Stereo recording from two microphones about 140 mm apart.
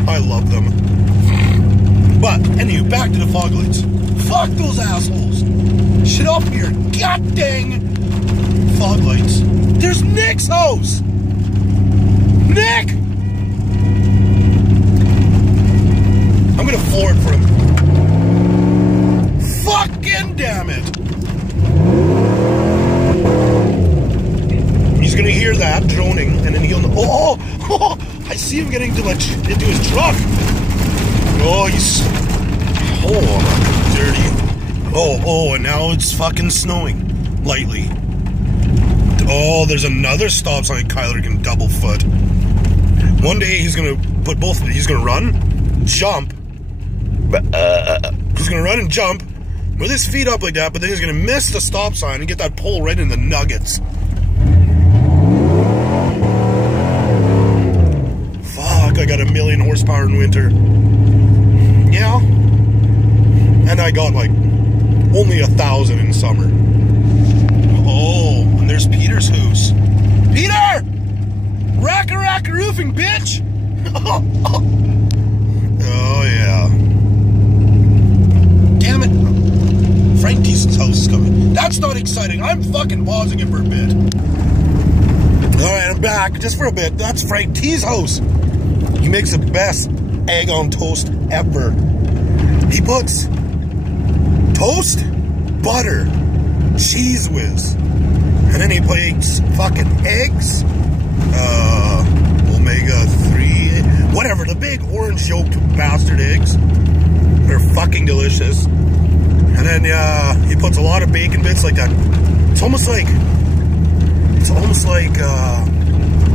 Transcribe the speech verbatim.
I love them. But, anyway, back to the Foglids. Fuck those assholes. Shut off your god dang fog lights. There's Nick's house. Nick! I'm gonna floor it for him. Fucking damn it. He's gonna hear that droning, and then he'll know. Oh, oh, I see him getting into, into his truck. Oh, he's. Oh, dirty. Oh, oh, and now it's fucking snowing. Lightly. Oh, there's another stop sign Kyler can double foot. One day he's gonna put both of it. He's gonna run, jump. Uh, he's gonna run and jump with his feet up like that, but then he's gonna miss the stop sign and get that pole right in the nuggets. Fuck, I got a million horsepower in winter. Yeah. And I got like only a thousand in summer. Oh, and there's Peter's house. Peter! Racker racker roofing, bitch! Oh, oh. Oh, yeah. Damn it. Frank Diesel's house is coming. That's not exciting. I'm fucking pausing it for a bit. Alright, I'm back. Just for a bit. That's Frank T's house. He makes the best egg on toast ever. He puts toast, butter, cheese whiz, and then he plates fucking eggs, uh, omega three, whatever, the big orange yolked bastard eggs. They're fucking delicious. And then uh, he puts a lot of bacon bits like that. It's almost like, it's almost like, uh,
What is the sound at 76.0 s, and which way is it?
Mantra, 10° right (ahead or behind).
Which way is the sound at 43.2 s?
15° right (ahead or behind).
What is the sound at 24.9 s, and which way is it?
Speech, 10° left (ahead or behind).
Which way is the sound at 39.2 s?
20° right (ahead or behind).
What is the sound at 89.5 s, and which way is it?
Speech, 15° right (ahead or behind).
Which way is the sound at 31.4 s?
Centre (ahead or behind).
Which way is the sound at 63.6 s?
15° right (ahead or behind).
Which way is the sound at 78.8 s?
5° right (ahead or behind).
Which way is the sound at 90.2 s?
35° right (ahead or behind).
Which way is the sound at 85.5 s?
30° right (ahead or behind).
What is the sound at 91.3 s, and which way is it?
Speech, 25° right (ahead or behind).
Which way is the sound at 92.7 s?
20° right (ahead or behind).